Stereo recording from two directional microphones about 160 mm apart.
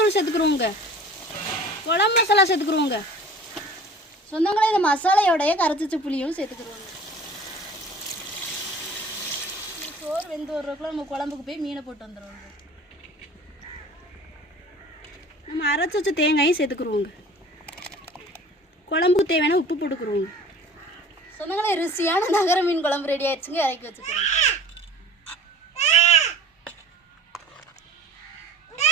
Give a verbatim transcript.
சேர்த்துக்கிறோங்க, குழம்பு மசாலா சேர்த்துக்கிறோங்க. சொந்தங்களே இந்த மசாலையோடைய கரைச்சி புளியும் சேர்த்துக்கிறோங்க. சோறு வெந்து வர்றதுக்குள்ள நம்ம குழம்புக்கு போய் மீனை போட்டு வந்துடுவோங்க. நம்ம அரைச்சி வச்ச தேங்காயும் சேர்த்துக்கிறோங்க. குழம்புக்கு தேவையான உப்பு போட்டுக்கிறோங்க. சொந்தங்களே ருசியான நகர மீன் குழம்பு ரெடி ஆயிடுச்சுங்க. இறக்கி வச்சுக்கிறோங்க.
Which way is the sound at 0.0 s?
90° left.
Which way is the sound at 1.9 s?
90° left.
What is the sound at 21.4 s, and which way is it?
A woman's voice, 15° left (ahead or behind).